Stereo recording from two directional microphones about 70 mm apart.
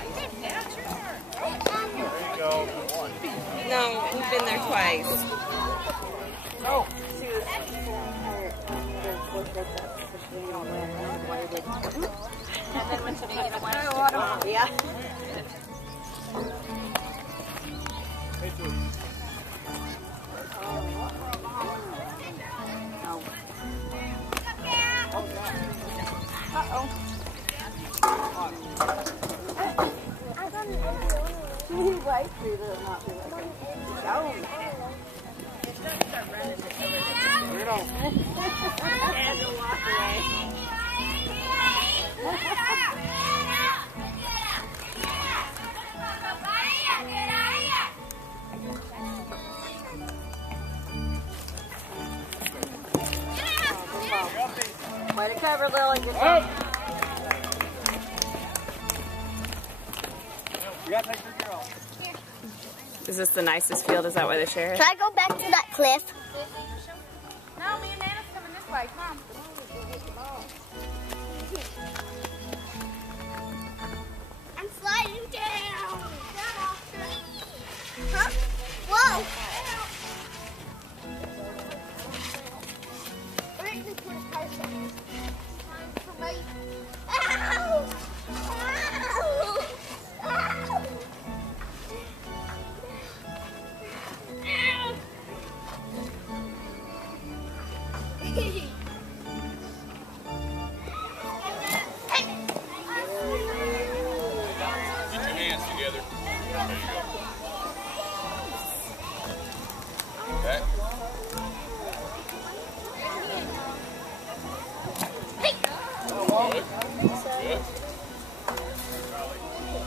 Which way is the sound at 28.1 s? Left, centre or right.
Right.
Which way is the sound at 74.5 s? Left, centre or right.
Centre.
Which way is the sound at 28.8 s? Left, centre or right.
Right.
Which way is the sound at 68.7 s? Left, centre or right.
Right.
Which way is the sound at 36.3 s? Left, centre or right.
Right.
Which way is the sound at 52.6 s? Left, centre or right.
Right.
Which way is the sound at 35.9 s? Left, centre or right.
Right.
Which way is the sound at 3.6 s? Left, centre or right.
Centre.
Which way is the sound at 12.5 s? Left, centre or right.
Right.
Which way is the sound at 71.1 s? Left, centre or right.
Centre.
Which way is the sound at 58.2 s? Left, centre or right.
Right.